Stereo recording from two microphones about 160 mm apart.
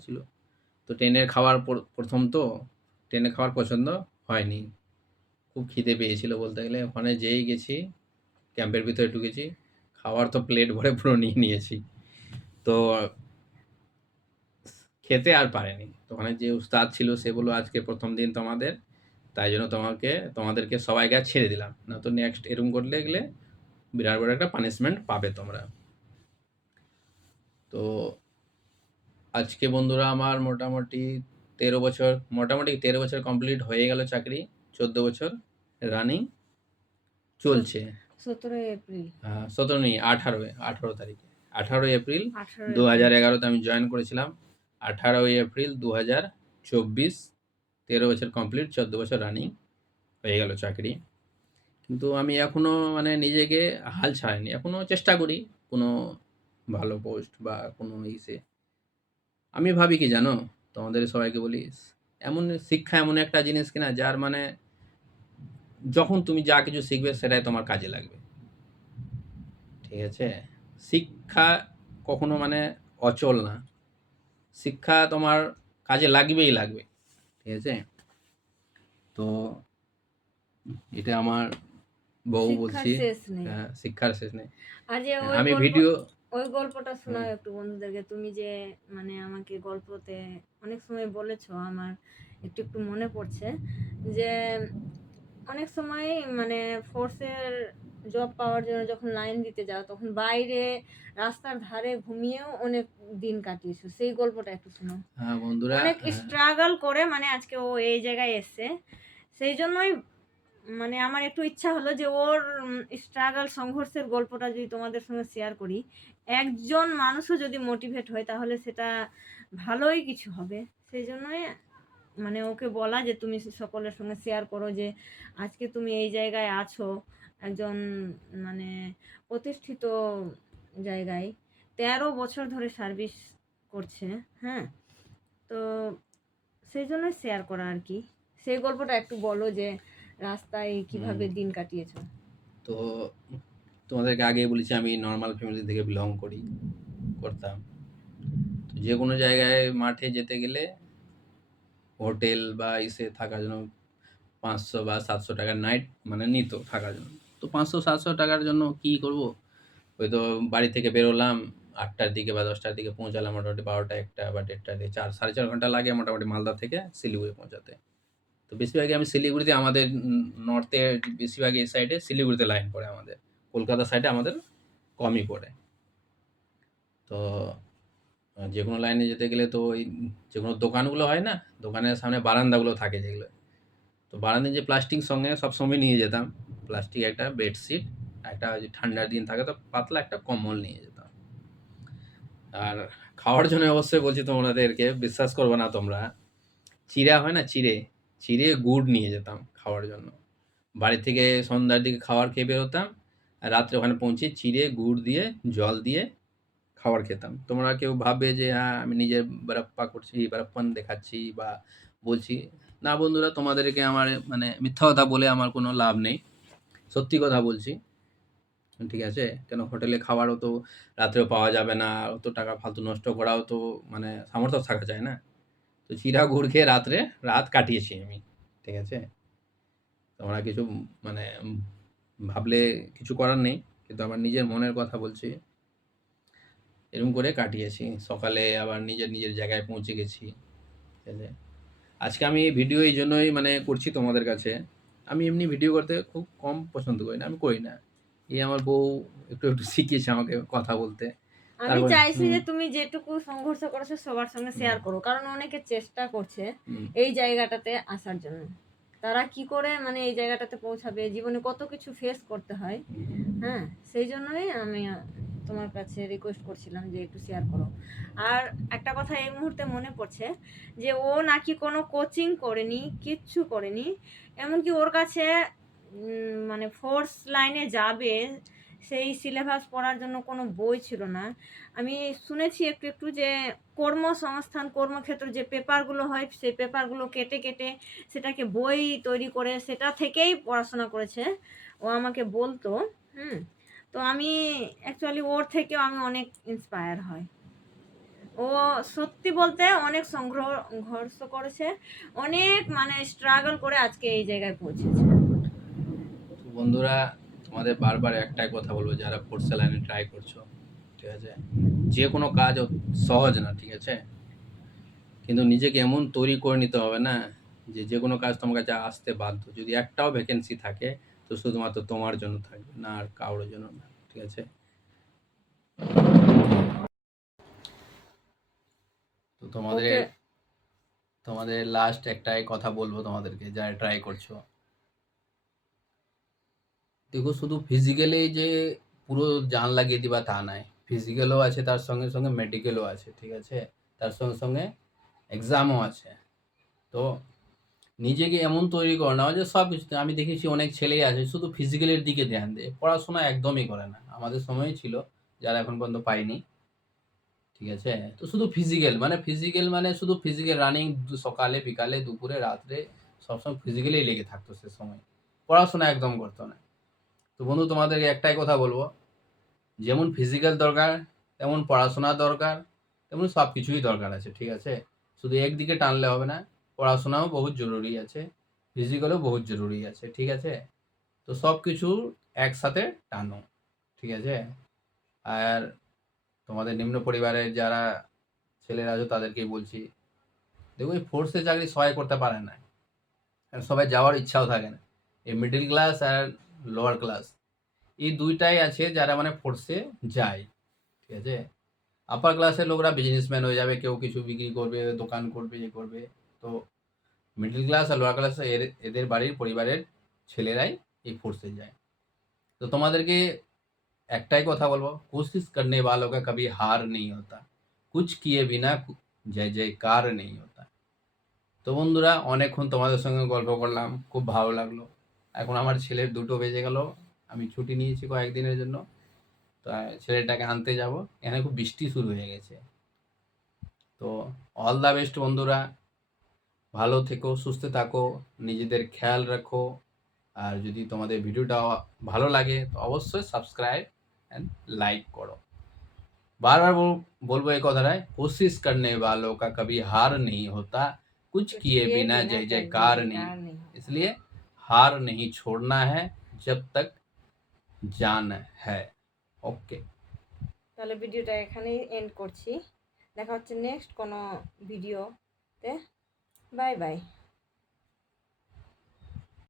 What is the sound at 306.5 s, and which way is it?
Speech, 20° left (ahead or behind).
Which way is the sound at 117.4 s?
10° left (ahead or behind).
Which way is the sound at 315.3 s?
20° left (ahead or behind).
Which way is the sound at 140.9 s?
15° left (ahead or behind).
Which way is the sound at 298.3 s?
10° left (ahead or behind).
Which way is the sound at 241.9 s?
20° left (ahead or behind).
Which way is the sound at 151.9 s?
20° left (ahead or behind).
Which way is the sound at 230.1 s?
20° left (ahead or behind).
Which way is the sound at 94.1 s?
10° left (ahead or behind).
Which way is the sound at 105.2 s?
20° left (ahead or behind).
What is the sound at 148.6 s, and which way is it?
Speech, 20° left (ahead or behind).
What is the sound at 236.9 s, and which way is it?
Speech, 20° left (ahead or behind).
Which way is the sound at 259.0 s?
10° left (ahead or behind).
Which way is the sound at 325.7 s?
25° left (ahead or behind).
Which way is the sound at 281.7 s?
10° left (ahead or behind).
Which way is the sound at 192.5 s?
20° left (ahead or behind).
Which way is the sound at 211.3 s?
20° left (ahead or behind).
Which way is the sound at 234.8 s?
20° left (ahead or behind).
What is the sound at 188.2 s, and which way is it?
Speech, 20° left (ahead or behind).